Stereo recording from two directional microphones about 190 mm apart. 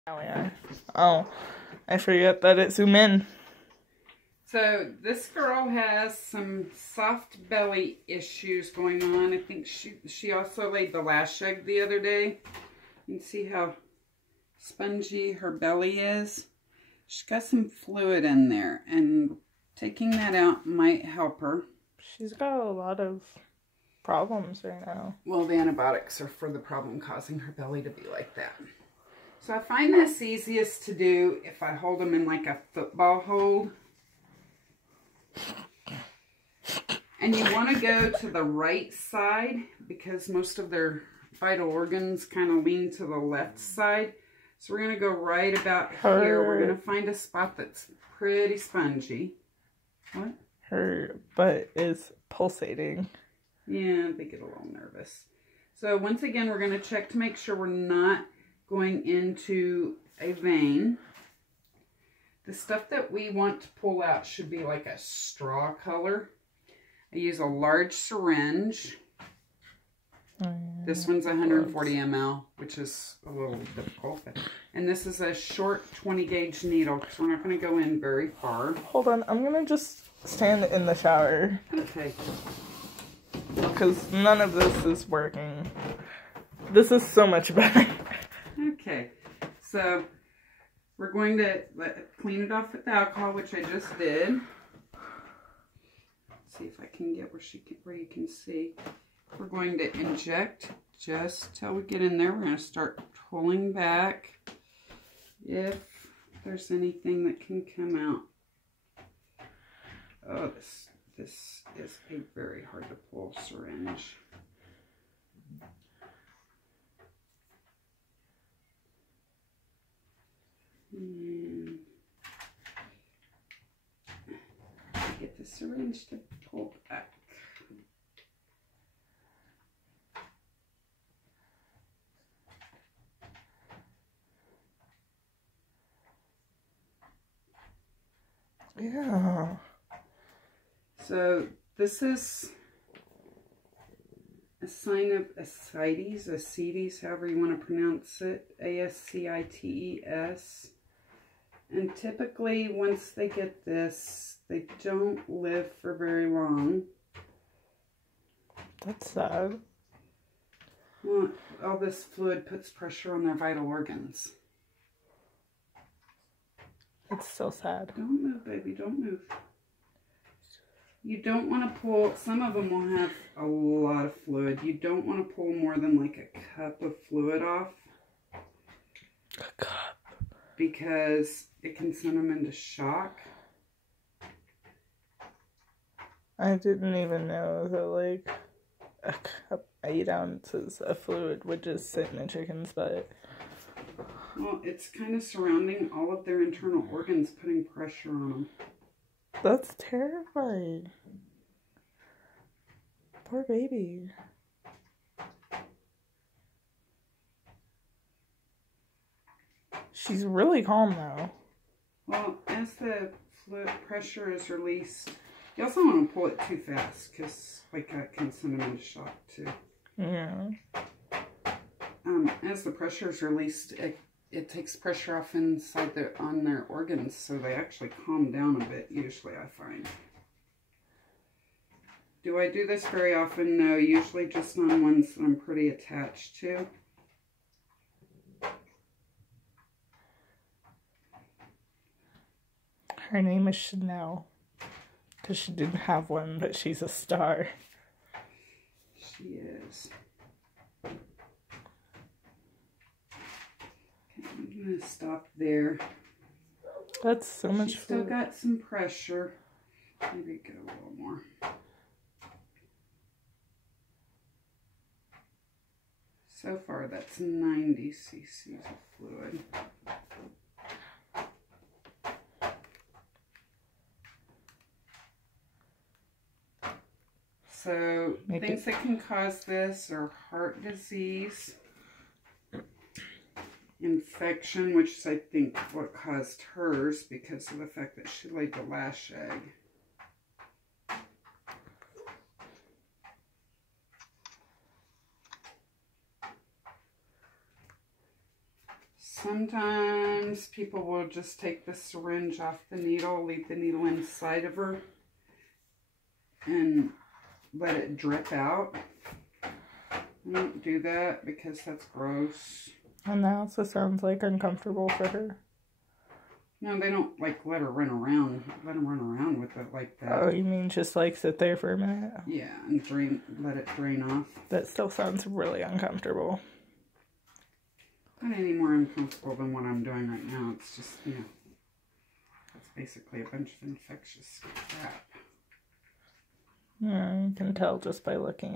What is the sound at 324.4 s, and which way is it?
Speech, 10° right (ahead or behind).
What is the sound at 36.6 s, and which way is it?
Dog, 20° right (ahead or behind).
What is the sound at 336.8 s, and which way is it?
Speech, 10° right (ahead or behind).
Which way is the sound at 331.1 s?
15° right (ahead or behind).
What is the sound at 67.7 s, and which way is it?
Speech, 20° right (ahead or behind).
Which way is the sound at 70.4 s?
10° right (ahead or behind).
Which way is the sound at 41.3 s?
20° right (ahead or behind).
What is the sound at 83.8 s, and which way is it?
Speech, centre (ahead or behind).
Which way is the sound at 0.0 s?
15° right (ahead or behind).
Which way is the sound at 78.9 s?
15° right (ahead or behind).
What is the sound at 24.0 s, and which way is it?
Speech, 10° right (ahead or behind).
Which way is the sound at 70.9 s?
25° right (ahead or behind).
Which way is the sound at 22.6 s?
5° right (ahead or behind).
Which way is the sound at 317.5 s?
20° right (ahead or behind).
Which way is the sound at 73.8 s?
20° right (ahead or behind).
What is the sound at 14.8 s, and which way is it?
Speech, 30° right (ahead or behind).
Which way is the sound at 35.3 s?
20° right (ahead or behind).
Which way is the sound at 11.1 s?
25° right (ahead or behind).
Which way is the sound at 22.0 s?
10° right (ahead or behind).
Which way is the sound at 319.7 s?
15° right (ahead or behind).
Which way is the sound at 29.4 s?
15° right (ahead or behind).